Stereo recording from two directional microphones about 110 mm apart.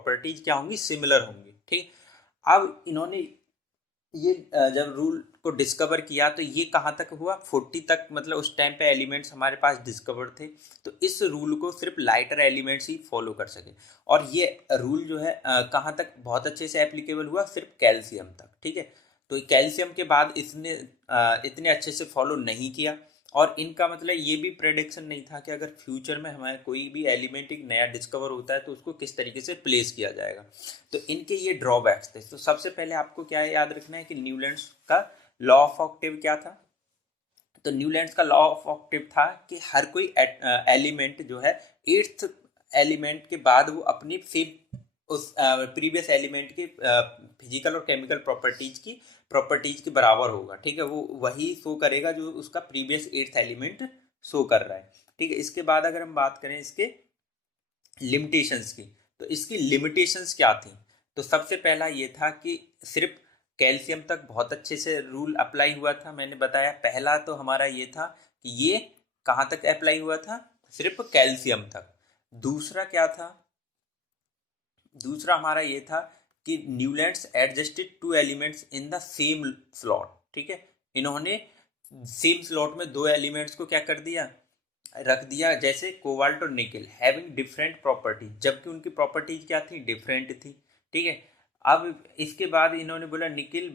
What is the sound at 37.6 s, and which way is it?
Speech, 30° left (ahead or behind).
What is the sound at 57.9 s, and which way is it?
Speech, 25° left (ahead or behind).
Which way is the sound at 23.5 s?
35° left (ahead or behind).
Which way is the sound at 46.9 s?
40° left (ahead or behind).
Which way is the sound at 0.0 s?
30° left (ahead or behind).